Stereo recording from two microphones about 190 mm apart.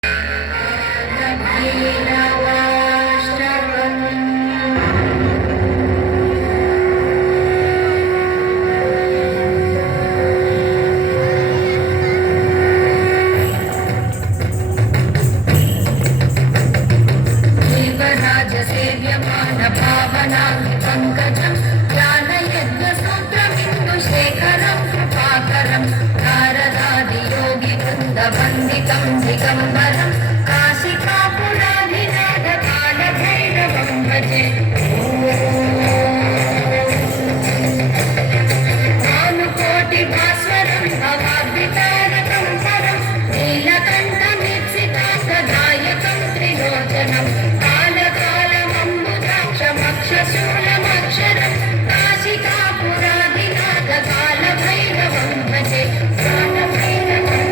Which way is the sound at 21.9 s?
70° left (ahead or behind).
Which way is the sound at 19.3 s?
70° left (ahead or behind).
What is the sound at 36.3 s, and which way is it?
Music, 10° left (ahead or behind).